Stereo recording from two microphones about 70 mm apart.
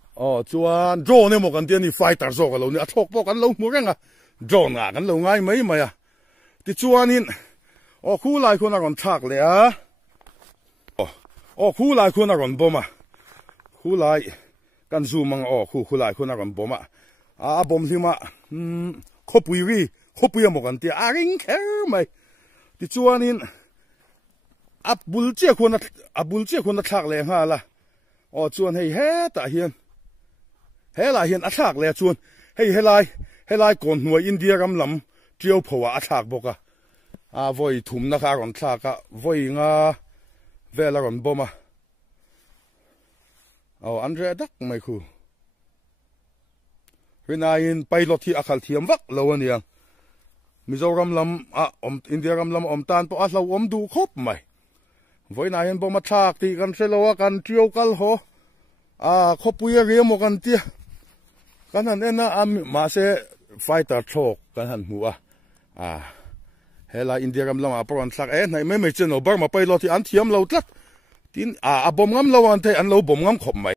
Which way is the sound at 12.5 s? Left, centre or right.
Left.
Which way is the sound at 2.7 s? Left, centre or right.
Centre.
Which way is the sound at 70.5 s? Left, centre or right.
Centre.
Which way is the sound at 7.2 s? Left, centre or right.
Left.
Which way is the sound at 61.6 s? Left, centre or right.
Left.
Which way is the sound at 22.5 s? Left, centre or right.
Left.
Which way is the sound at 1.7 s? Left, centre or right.
Left.